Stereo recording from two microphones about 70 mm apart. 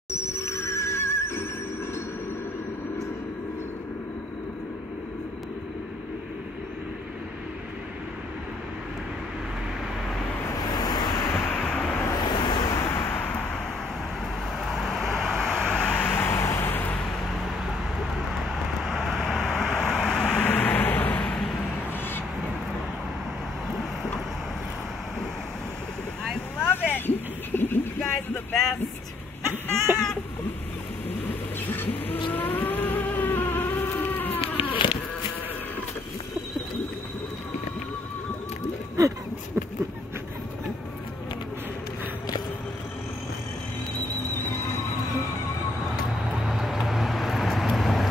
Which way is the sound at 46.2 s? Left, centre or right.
Centre.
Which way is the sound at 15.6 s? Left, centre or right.
Centre.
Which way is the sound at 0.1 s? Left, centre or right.
Left.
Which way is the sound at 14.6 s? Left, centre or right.
Centre.